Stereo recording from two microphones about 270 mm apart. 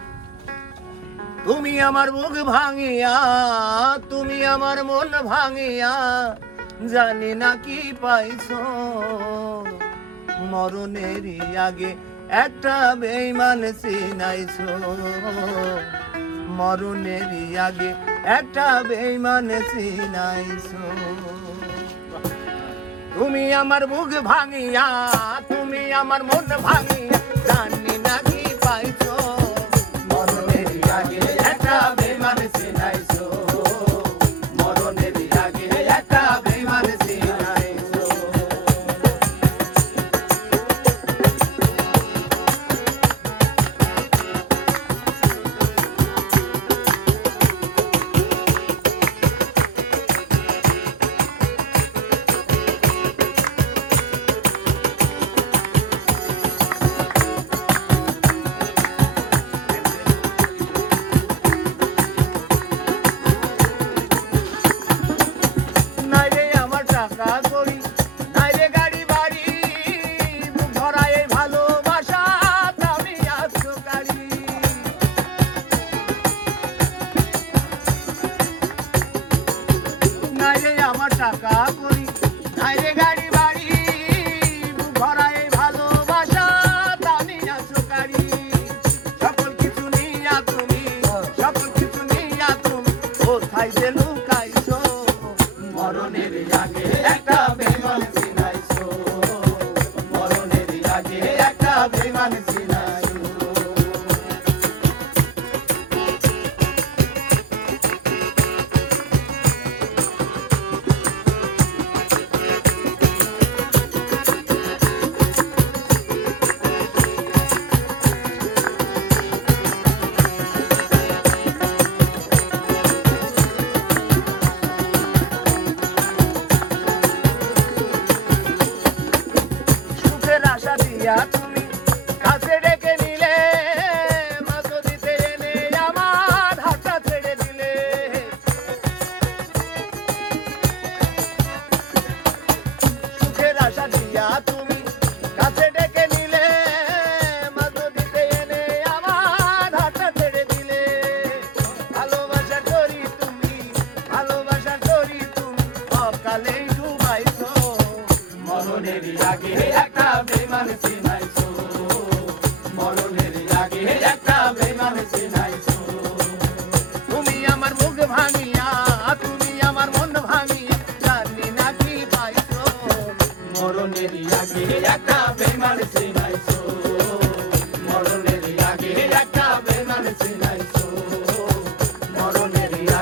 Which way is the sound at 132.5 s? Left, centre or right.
Centre.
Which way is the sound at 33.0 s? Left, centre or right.
Centre.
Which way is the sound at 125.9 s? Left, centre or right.
Centre.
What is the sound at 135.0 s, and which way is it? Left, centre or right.
Music, centre.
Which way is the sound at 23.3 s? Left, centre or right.
Centre.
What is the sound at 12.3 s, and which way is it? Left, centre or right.
Speech, centre.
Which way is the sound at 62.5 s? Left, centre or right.
Centre.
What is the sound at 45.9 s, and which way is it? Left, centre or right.
Music, centre.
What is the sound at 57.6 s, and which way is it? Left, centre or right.
Music, centre.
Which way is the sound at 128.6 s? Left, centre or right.
Centre.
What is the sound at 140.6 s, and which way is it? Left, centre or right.
Music, centre.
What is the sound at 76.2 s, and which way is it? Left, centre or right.
Music, centre.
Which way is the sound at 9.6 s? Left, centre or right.
Right.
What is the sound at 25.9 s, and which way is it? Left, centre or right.
Music, centre.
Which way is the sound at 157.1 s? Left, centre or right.
Centre.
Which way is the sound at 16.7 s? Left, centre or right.
Centre.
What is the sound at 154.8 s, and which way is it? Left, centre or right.
Music, centre.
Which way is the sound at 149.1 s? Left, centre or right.
Centre.